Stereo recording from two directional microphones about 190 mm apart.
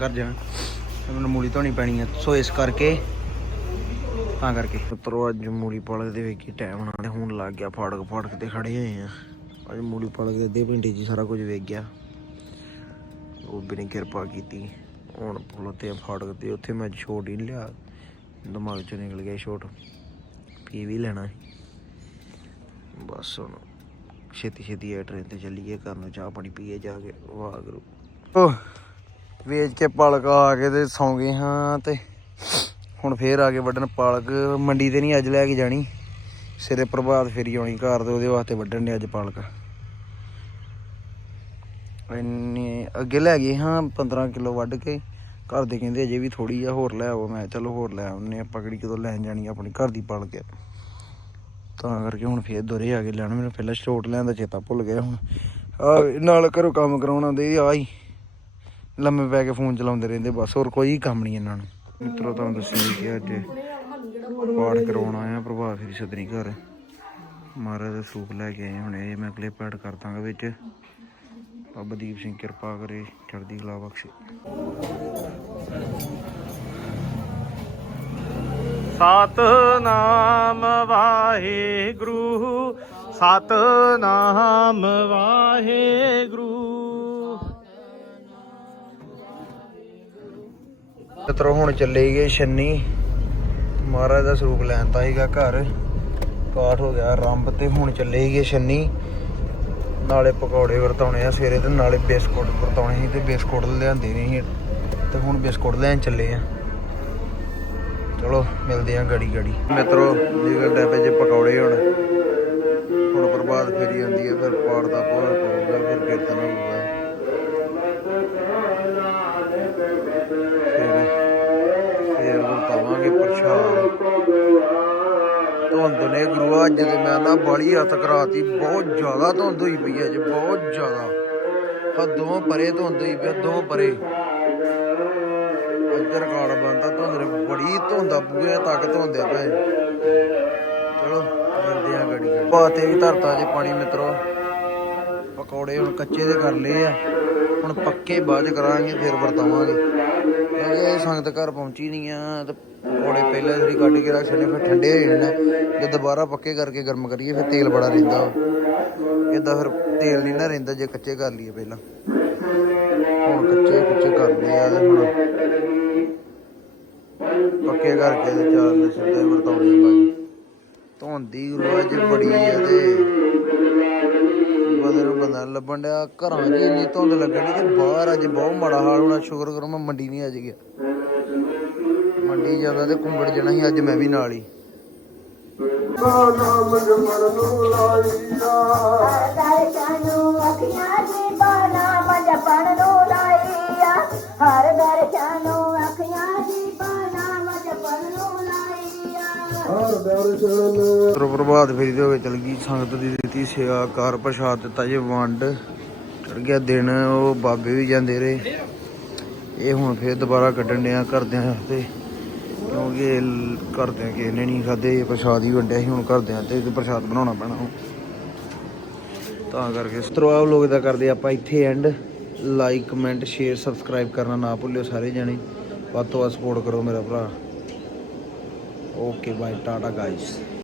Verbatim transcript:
घर जाना मैं मूली धोनी पैनी है सो इस करके ਤਾਂ ਕਰਕੇ ਮਿੱਤਰੋ ਅੱਜ ਮੂਲੀ ਪਾਲਕ ਦੇ ਵੇਖੀ ਟਾਈਮ ਨਾਲ ਹੁਣ ਲੱਗ ਗਿਆ ਫਾੜਕ ਫਾੜਕ ਤੇ ਖੜੇ ਹੋਏ ਆ ਅੱਜ ਮੂਲੀ ਪਾਲਕ ਦੇ ਅੱਧੇ ਘੰਟੇ 'ਚ ਸਾਰਾ ਕੁਝ ਵੇਖ ਗਿਆ ਉਹ ਵੀ ਨੇ ਕਿਰਪਾ ਕੀਤੀ ਹੁਣ ਪੁੱਲ ਤੇ ਫਾੜਕ ਤੇ ਉੱਥੇ ਮੈਂ ਛੋਟ ਹੀ ਲਿਆ ਦਿਮਾਗ 'ਚੋਂ ਨਿਕਲ ਗਿਆ ਛੋਟ ਪੀ ਵੀ ਲੈਣਾ ਬਸ ਹੁਣ ਛੇਤੀ ਛੇਤੀ ਆ ਟ੍ਰੇਨ ਤੇ ਚੱਲੀਏ ਘਰ ਨੂੰ ਚਾਹ ਪਾਣੀ ਪੀਏ ਜਾ ਕੇ ਵਾਹ ਗੁਰੂ ਵੇਚ ਕੇ ਪਾਲਕ ਆ ਕੇ ਤੇ ਸੌਂ ਗਏ ਹਾਂ ਤੇ ਹੁਣ ਫੇਰ ਆ ਕੇ ਵੱਢਣ ਪਾਲਕ ਮੰਡੀ ਤੇ ਨਹੀਂ ਅੱਜ ਲੈ ਕੇ ਜਾਣੀ ਸਿਰੇ ਪ੍ਰਭਾਤ ਫੇਰੀ ਆਉਣੀ ਘਰ ਤੇ ਉਹਦੇ ਵਾਸਤੇ ਵੱਢਣ ਨੇ ਅੱਜ ਪਾਲਕ ਇੰਨੇ ਅੱਗੇ ਲੈ ਗਏ ਹਾਂ ਪੰਦਰਾਂ ਕਿਲੋ ਵੱਢ ਕੇ ਘਰ ਦੇ ਕਹਿੰਦੇ ਅਜੇ ਵੀ ਥੋੜੀ ਆ ਹੋਰ ਲੈ ਆਓ ਮੈਂ ਚਲੋ ਹੋਰ ਲੈ ਆਉਂਦੇ ਆਪਾਂ ਕਿਹੜੀ ਕਦੋਂ ਲੈਣ ਜਾਣੀ ਆਪਣੀ ਘਰ ਦੀ ਪਾਲਕ ਤਾਂ ਕਰਕੇ ਹੁਣ ਫੇਰ ਦੋਰੇ ਆ ਕੇ ਲੈਣਾ ਮੈਨੂੰ ਪਹਿਲਾਂ ਛੋਟ ਲੈਣ ਦਾ ਚੇਤਾ ਭੁੱਲ ਗਿਆ ਹੁਣ ਆ ਨਾਲ ਘਰੋਂ ਕੰਮ ਕਰਾਉਣਾ ਦੇ ਆ ਹੀ ਲੰਮੇ ਪੈ ਕੇ ਫੋਨ ਚਲਾਉਂਦੇ ਰਹਿੰਦੇ ਬਸ ਹੋਰ ਕੋਈ ਕੰਮ ਨਹੀਂ ਇਹਨਾਂ ਨੂੰ ਮਿੱਤਰੋ ਤੁਹਾਨੂੰ ਦੱਸਿਆ ਕਿ ਅੱਜ ਪਾਠ ਕਰਵਾਉਣ ਆਇਆ ਪ੍ਰਭਾਤ ਫੇਰੀ ਸਦਨੀ ਘਰ ਮਹਾਰਾਜ ਦਾ ਸਰੂਪ ਲੈ ਕੇ ਆਏ ਹੁਣ ਇਹ ਮੈਂ ਕਲਿੱਪ ਐਡ ਕਰ ਦਾਂਗਾ ਵਿੱਚ ਬਾਬਾ ਦੀਪ ਸਿੰਘ ਕਿਰਪਾ ਕਰੇ ਚੜ੍ਹਦੀ ਕਲਾ ਬਖਸ਼ੇ ਸਤਿਨਾਮ ਵਾਹਿਗੁਰੂ ਸਤਿਨਾਮ ਵਾਹਿਗੁਰੂ ਮਿੱਤਰੋ ਹੁਣ ਚੱਲੇ ਗਏ ਛੰਨੀ ਮਹਾਰਾਜ ਦਾ ਸਰੂਪ ਲੈਣ ਤਾਂ ਸੀਗਾ ਘਰ ਪਾਠ ਹੋ ਗਿਆ ਆਰੰਭ ਤੇ ਹੁਣ ਚੱਲੇ ਗਏ ਛੰਨੀ ਨਾਲੇ ਪਕੌੜੇ ਵਰਤਾਉਣੇ ਆ ਸਵੇਰੇ ਤੇ ਨਾਲੇ ਬਿਸਕੁਟ ਵਰਤਾਉਣੇ ਸੀ ਤੇ ਬਿਸਕੁਟ ਲਿਆਂਦੇ ਨਹੀਂ ਤੇ ਹੁਣ ਬਿਸਕੁਟ ਲੈਣ ਚੱਲੇ ਆ ਚਲੋ ਮਿਲਦੇ ਆ ਗੜੀ ਗੜੀ ਮਿੱਤਰੋ ਨਿਕਲ ਡੱਬੇ 'ਚ ਪਕੌੜੇ ਹੁਣ ਹੁਣ ਪ੍ਰਭਾਤ ਫੇਰੀ ਆਉਂਦੀ ਹੈ ਫਿਰ ਪਾਠ ਦਾ ਪੂਰਾ ਪਊਗਾ ਫਿਰ ਕੀਰਤਨ ਹੋਊਗਾ ਵਰਤਾਵਾਂਗੇ ਪ੍ਰਸ਼ਾਦ ਧੁੰਦ ਨੇ ਗੁਰੂ ਅੱਜ ਤੇ ਮੈਂ ਨਾ ਬਾਲੀ ਹੱਥ ਕਰਾਤੀ ਬਹੁਤ ਜ਼ਿਆਦਾ ਧੁੰਦ ਹੋਈ ਪਈ ਅੱਜ ਬਹੁਤ ਜ਼ਿਆਦਾ ਹੱਦੋਂ ਪਰੇ ਧੁੰਦ ਹੋਈ ਪਈ ਦੋ ਪਰੇ ਅੱਜ ਰਿਕਾਰਡ ਬਣਦਾ ਧੁੰਦ ਬੜੀ ਧੁੰਦਾ ਬੂਹੇ ਤੱਕ ਧੁੰਦਿਆ ਪਏ ਚਲੋ ਮਿਲਦੇ ਆ ਗੜੀ ਗੜੀ ਬਾਤੇ ਵੀ ਧਰਤਾ ਜੇ ਪਾਣੀ ਮਿੱਤਰੋ ਪਕੌੜੇ ਹੁਣ ਕੱਚੇ ਦੇ ਕਰ ਲਏ ਆ ਹੁਣ ਪੱਕੇ ਬਾਅਦ ਕਰਾਂਗੇ ਫਿਰ ਵਰਤਾਵਾਂਗੇ ਕਿਉਂਕਿ ਸੰਗਤ ਘਰ ਪਹੁੰਚੀ ਨਹੀਂ ਆ ਤੇ ਪਕੌੜੇ ਪਹਿਲਾਂ ਜਿਹੜੀ ਕੱਢ ਕੇ ਰੱਖ ਛੱਡੇ ਫਿਰ ਠੰਡੇ ਹੋ ਜਾਣੇ ਜੇ ਦੁਬਾਰਾ ਪੱਕੇ ਕਰਕੇ ਗਰਮ ਕਰੀਏ ਫਿਰ ਤੇਲ ਬੜਾ ਰਹਿੰਦਾ ਇੱਦਾਂ ਫਿਰ ਤੇਲ ਨਹੀਂ ਨਾ ਰਹਿੰਦਾ ਜੇ ਕੱਚੇ ਕਰ ਲਈਏ ਪਹਿਲਾਂ ਹੁਣ ਕੱਚੇ ਕੁੱਚੇ ਕਰਦੇ ਆ ਤੇ ਹੁਣ ਪੱਕੇ ਕਰਕੇ ਤੇ ਚਾਰ ਸਿੱਧੇ ਵਰਤਾਉਣੇ ਬਾਈ ਧੁੰਦੀ ਗੁਰੂ ਅੱਜ ਬੜੀ ਆ ਤੇ ਬੰਦੇ ਨੂੰ ਬੰਦਾ ਲੱਭਣ ਡਿਆ ਘਰਾਂ 'ਚ ਇੰਨੀ ਧੁੰਦ ਲੱਗਣੀ ਤੇ ਬਾਹਰ ਅੱਜ ਬਹੁਤ ਮਾੜਾ ਹਾਲ ਹੋਣਾ ਸ਼ੁਕਰ ਕਰੋ ਮੈਂ ਮੰਡੀ ਨਹੀਂ ਅੱਜ ਗਿਆ ਮੰਡੀ ਜਾਂਦਾ ਤੇ ਘੁੰਮੜ ਜਾਣਾ ਸੀ ਅੱਜ ਮੈਂ ਵੀ ਨਾਲ ਹੀ ਪ੍ਰਭਾਤ ਫੇਰੀ ਦੇ ਹੋ ਕੇ ਚਲ ਗਈ ਸੰਗਤ ਦੀ ਦਿੱਤੀ ਸੇਵਾ ਕਾਰ ਪ੍ਰਸ਼ਾਦ ਦਿੱਤਾ ਜੇ ਵੰਡ ਚੜ ਗਿਆ ਦਿਨ ਉਹ ਬਾਬੇ ਵੀ ਜਾਂਦੇ ਰਹੇ ਇਹ ਹੁਣ ਫੇਰ ਦੁਬਾਰਾ ਕੱਢਣ ਡਿਆ ਘਰਦਿਆਂ ਵਾਸਤੇ ਕਿਉਂਕਿ ਘਰਦਿਆਂ ਕਿਸੇ ਨੇ ਨਹੀਂ ਖਾਧੇ ਪ੍ਰਸ਼ਾਦ ਹੀ ਵੰਡਿਆ ਸੀ ਹੁਣ ਘਰਦਿਆਂ ਤੇ ਪ੍ਰਸ਼ਾਦ ਬਣਾਉਣਾ ਪੈਣਾ ਤਾਂ ਕਰਕੇ ਸਤਰਵਾ ਲੋਕ ਦਾ ਕਰਦੇ ਆਪਾਂ ਇੱਥੇ and like comment share subscribe ਕਰਨਾ ਨਾ ਭੁੱਲਿਓ ਸਾਰੇ ਜਾਣੇ ਵੱਧ ਤੋਂ ਵੱਧ ਸਪੋਰਟ ਕਰੋ ਮੇਰਾ ਭਰਾ ਓਕੇ ਬਾਏ ਟਾਟਾ ਗਾਈਸ।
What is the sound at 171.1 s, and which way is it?
A man's voice, 15° left (ahead or behind).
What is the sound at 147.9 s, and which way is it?
A man's voice, 5° left (ahead or behind).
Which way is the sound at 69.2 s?
5° left (ahead or behind).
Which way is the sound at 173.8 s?
50° left (ahead or behind).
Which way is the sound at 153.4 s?
10° left (ahead or behind).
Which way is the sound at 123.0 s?
20° left (ahead or behind).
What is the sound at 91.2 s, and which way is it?
Speech, centre (ahead or behind).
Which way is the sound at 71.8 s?
10° left (ahead or behind).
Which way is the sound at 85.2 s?
50° left (ahead or behind).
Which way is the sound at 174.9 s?
15° left (ahead or behind).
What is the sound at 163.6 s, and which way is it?
A man's voice, 25° left (ahead or behind).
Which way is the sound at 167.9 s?
15° left (ahead or behind).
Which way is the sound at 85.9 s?
35° left (ahead or behind).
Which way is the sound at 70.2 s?
15° left (ahead or behind).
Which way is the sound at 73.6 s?
Centre (ahead or behind).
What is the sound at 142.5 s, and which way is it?
A man's voice, 15° left (ahead or behind).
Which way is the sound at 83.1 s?
15° left (ahead or behind).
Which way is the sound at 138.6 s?
15° left (ahead or behind).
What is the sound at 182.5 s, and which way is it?
A man's voice, 25° left (ahead or behind).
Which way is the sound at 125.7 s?
15° left (ahead or behind).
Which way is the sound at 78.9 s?
10° left (ahead or behind).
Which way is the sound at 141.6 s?
15° left (ahead or behind).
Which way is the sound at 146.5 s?
10° right (ahead or behind).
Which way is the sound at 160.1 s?
15° left (ahead or behind).